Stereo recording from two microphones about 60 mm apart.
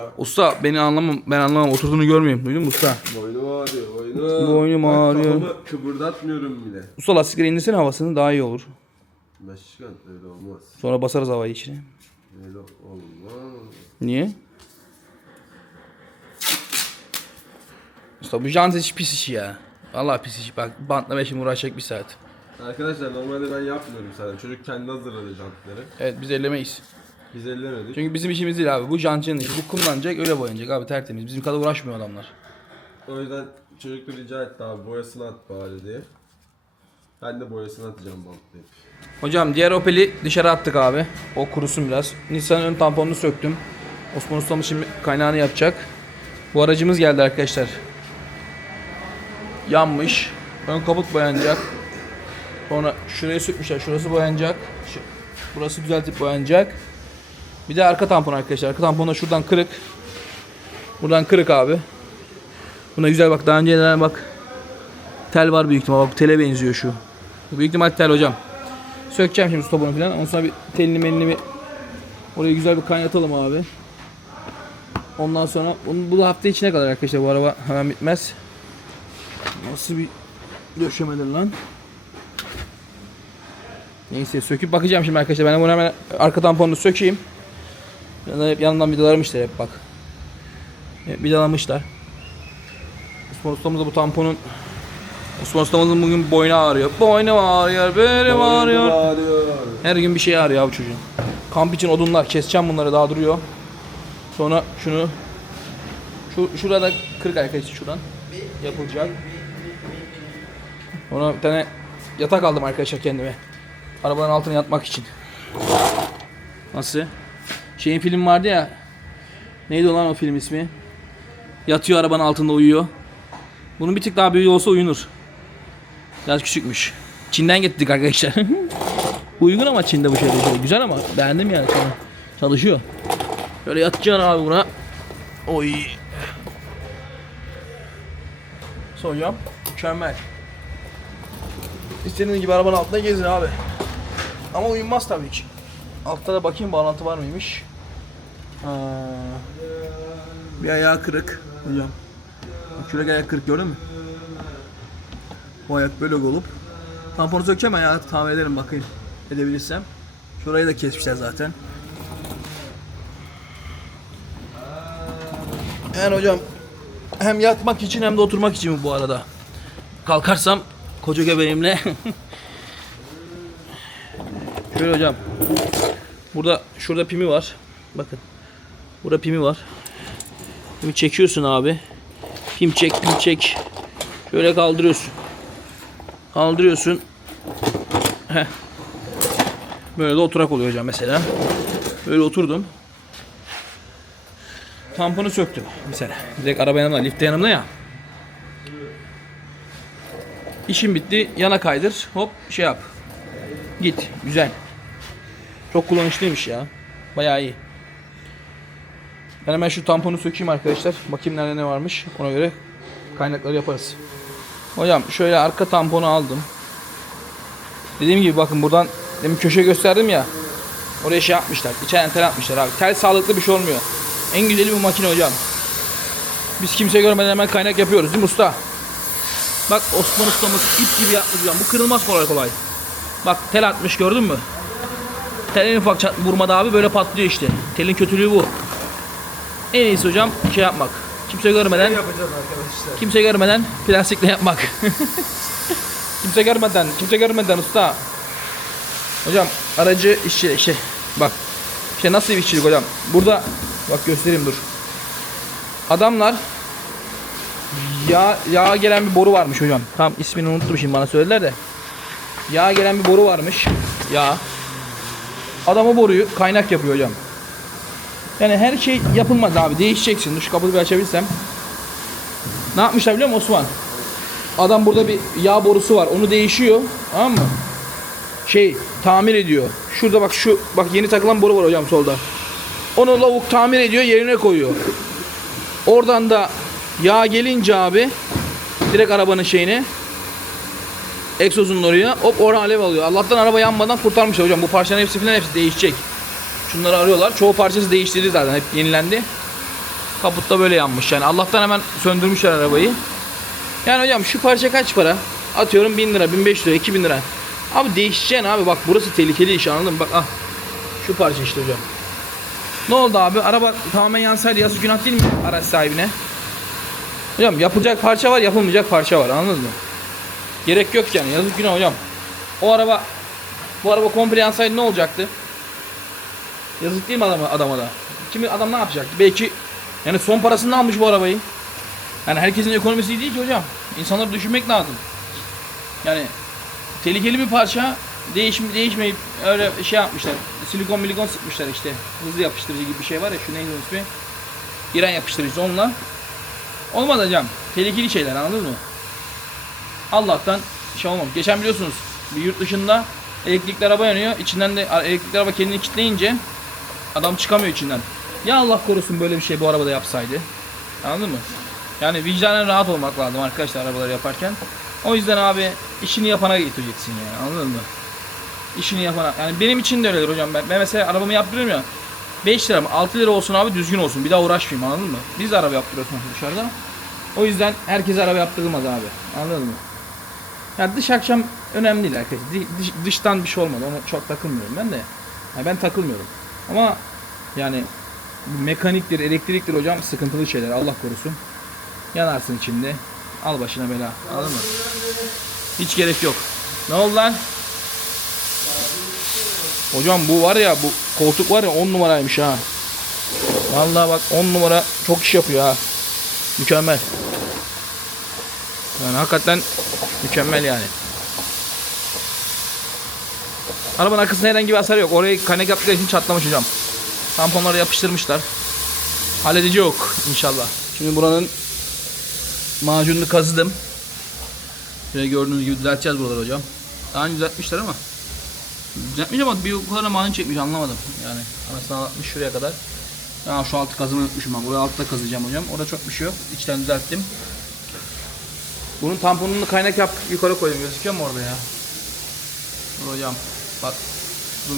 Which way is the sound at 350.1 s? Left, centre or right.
Centre.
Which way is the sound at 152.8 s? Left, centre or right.
Left.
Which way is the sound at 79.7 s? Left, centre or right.
Left.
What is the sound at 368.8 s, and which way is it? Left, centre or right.
Speech, centre.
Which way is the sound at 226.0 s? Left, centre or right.
Left.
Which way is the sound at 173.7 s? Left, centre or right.
Centre.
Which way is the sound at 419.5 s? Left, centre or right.
Centre.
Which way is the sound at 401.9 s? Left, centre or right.
Centre.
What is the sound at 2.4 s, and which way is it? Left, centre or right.
Speech, left.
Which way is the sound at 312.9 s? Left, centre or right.
Left.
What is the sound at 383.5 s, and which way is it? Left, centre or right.
Speech, right.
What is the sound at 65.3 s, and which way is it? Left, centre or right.
A man's voice, centre.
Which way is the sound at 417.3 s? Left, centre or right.
Left.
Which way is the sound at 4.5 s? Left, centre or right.
Left.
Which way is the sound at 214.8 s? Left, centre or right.
Centre.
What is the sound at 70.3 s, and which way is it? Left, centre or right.
Speech, left.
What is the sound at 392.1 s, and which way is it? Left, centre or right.
Speech, right.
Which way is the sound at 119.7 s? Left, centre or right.
Centre.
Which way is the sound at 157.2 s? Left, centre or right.
Left.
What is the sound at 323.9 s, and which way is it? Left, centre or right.
Speech, centre.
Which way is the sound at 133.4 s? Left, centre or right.
Centre.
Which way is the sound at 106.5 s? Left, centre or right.
Centre.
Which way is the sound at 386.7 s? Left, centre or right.
Right.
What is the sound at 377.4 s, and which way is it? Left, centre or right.
Speech, right.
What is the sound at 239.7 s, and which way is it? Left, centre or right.
A man's voice, centre.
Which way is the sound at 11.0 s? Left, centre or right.
Left.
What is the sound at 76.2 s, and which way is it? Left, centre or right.
Speech, left.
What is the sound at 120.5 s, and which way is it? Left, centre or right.
Speech, left.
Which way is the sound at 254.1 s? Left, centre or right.
Left.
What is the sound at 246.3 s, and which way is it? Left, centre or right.
Speech, centre.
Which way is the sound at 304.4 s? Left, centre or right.
Centre.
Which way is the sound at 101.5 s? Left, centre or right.
Centre.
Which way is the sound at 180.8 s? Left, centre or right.
Centre.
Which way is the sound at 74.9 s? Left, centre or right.
Left.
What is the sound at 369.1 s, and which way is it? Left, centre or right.
Speech, right.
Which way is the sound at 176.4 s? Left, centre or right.
Centre.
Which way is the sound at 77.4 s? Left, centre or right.
Left.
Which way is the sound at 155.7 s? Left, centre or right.
Left.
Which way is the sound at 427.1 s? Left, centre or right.
Centre.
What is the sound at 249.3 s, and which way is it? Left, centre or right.
A man's voice, centre.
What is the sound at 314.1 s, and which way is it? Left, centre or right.
A man's voice, left.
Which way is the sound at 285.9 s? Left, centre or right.
Centre.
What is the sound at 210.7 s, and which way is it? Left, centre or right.
Speech, centre.